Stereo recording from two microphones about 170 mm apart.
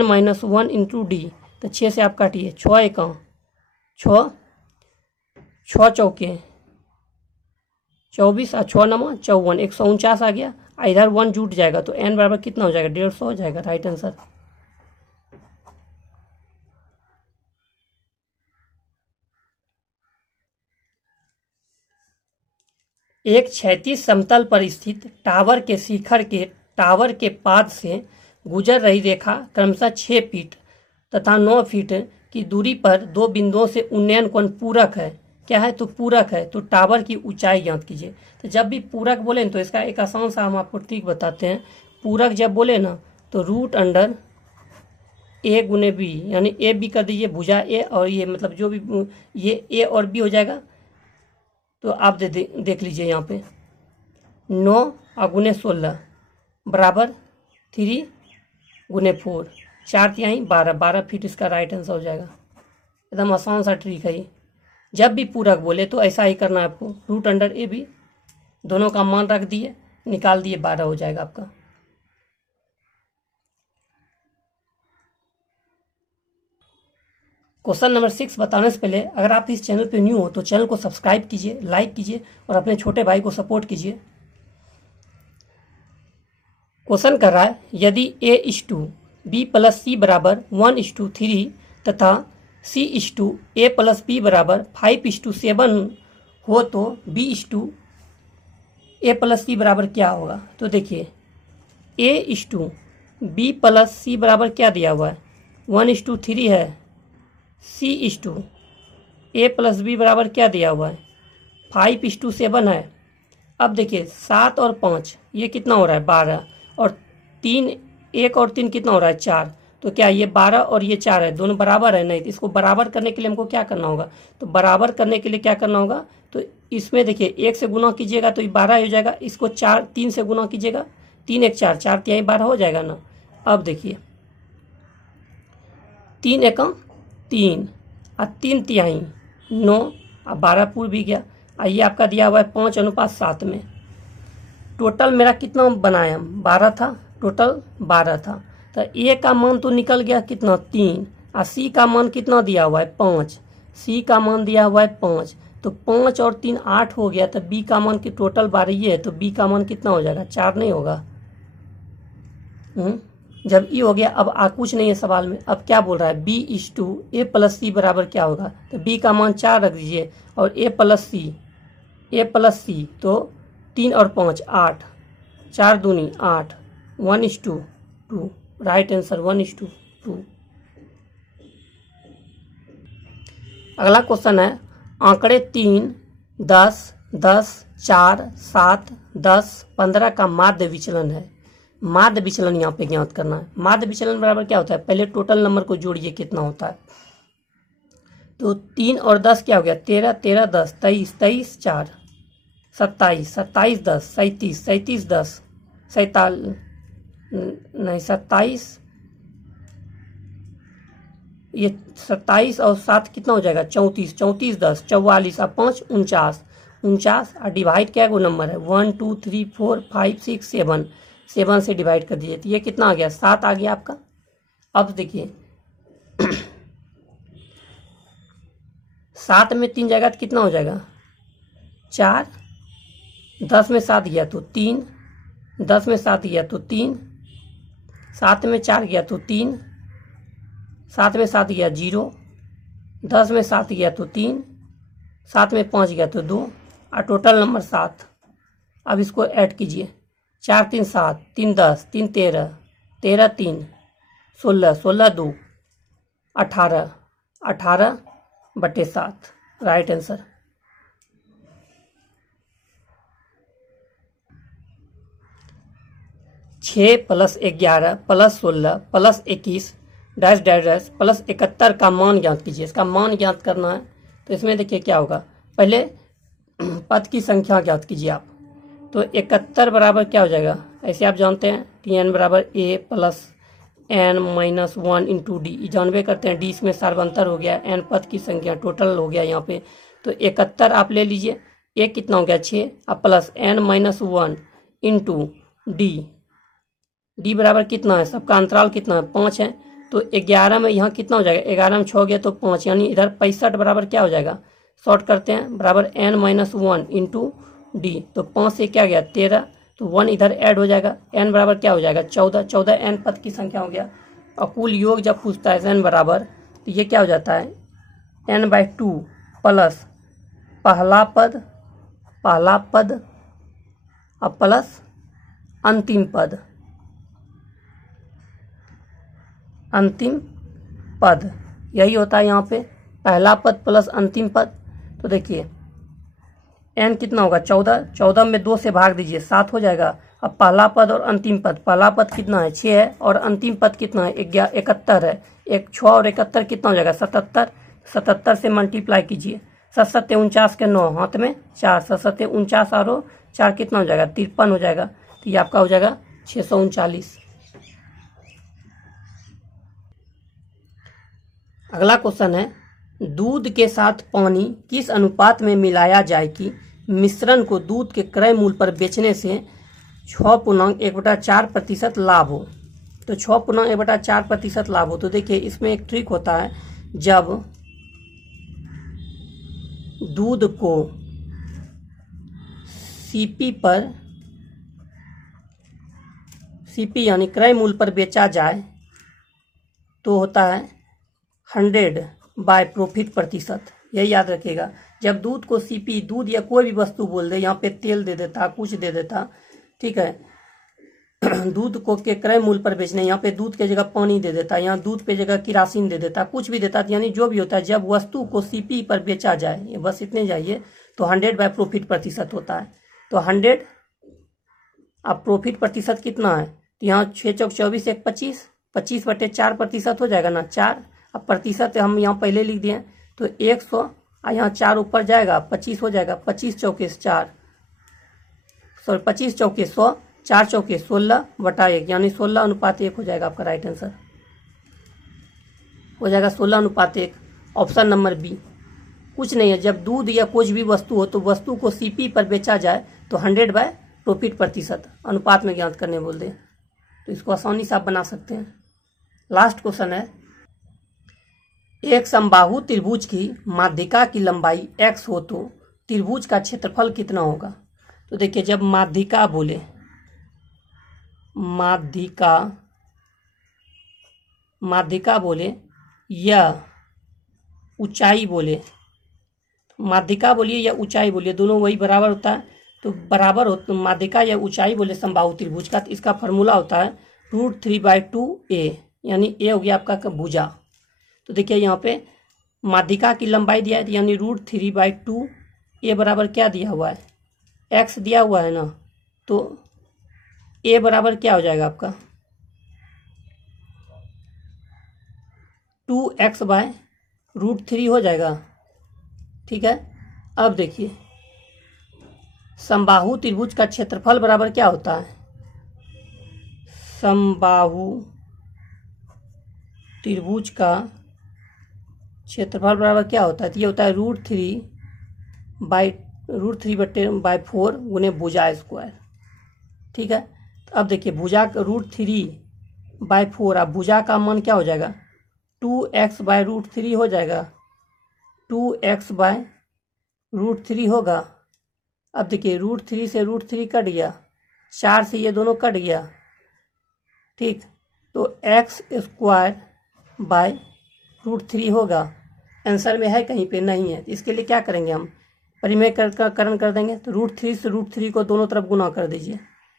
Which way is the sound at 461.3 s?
30° left (ahead or behind).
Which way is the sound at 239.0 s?
25° left (ahead or behind).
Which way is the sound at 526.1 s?
25° left (ahead or behind).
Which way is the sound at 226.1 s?
25° left (ahead or behind).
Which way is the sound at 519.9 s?
20° left (ahead or behind).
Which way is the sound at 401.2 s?
15° left (ahead or behind).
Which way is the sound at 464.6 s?
30° left (ahead or behind).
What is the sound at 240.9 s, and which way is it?
A woman's voice, 20° left (ahead or behind).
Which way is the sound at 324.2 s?
15° left (ahead or behind).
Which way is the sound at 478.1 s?
35° left (ahead or behind).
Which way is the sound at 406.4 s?
20° left (ahead or behind).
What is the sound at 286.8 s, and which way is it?
A woman's voice, 30° left (ahead or behind).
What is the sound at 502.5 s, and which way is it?
Speech, 25° left (ahead or behind).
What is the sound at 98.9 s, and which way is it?
A woman's voice, 30° left (ahead or behind).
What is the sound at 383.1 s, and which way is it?
Speech, 20° left (ahead or behind).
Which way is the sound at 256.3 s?
20° left (ahead or behind).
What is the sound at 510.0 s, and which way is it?
Speech, 30° left (ahead or behind).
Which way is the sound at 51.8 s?
35° left (ahead or behind).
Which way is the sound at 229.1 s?
25° left (ahead or behind).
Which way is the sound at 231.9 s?
20° left (ahead or behind).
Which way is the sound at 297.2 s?
30° left (ahead or behind).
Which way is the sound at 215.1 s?
25° left (ahead or behind).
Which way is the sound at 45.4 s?
35° left (ahead or behind).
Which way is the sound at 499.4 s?
25° left (ahead or behind).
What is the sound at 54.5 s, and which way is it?
A woman's voice, 35° left (ahead or behind).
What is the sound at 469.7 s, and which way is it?
Speech, 35° left (ahead or behind).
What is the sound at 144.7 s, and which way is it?
Speech, 30° left (ahead or behind).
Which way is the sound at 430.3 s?
20° left (ahead or behind).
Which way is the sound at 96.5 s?
25° left (ahead or behind).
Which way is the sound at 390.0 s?
20° left (ahead or behind).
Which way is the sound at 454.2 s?
20° left (ahead or behind).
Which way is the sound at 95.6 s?
35° left (ahead or behind).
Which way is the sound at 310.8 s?
30° left (ahead or behind).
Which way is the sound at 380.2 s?
20° left (ahead or behind).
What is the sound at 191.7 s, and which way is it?
A woman's voice, 25° left (ahead or behind).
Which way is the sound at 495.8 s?
30° left (ahead or behind).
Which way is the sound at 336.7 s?
15° left (ahead or behind).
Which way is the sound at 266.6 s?
30° left (ahead or behind).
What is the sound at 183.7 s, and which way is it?
A woman's voice, 25° left (ahead or behind).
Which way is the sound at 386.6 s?
20° left (ahead or behind).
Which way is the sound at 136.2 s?
30° left (ahead or behind).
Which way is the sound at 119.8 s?
35° left (ahead or behind).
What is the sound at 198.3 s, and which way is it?
A woman's voice, 25° left (ahead or behind).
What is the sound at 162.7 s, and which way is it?
Speech, 20° left (ahead or behind).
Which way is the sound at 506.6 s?
35° left (ahead or behind).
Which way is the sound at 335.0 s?
15° left (ahead or behind).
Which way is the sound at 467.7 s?
35° left (ahead or behind).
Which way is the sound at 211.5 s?
25° left (ahead or behind).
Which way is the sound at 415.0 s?
15° left (ahead or behind).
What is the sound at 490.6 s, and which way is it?
Speech, 35° left (ahead or behind).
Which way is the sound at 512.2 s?
25° left (ahead or behind).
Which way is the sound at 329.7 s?
15° left (ahead or behind).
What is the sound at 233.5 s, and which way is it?
A woman's voice, 25° left (ahead or behind).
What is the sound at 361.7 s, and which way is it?
A woman's voice, 25° left (ahead or behind).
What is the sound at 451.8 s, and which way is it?
Speech, 20° left (ahead or behind).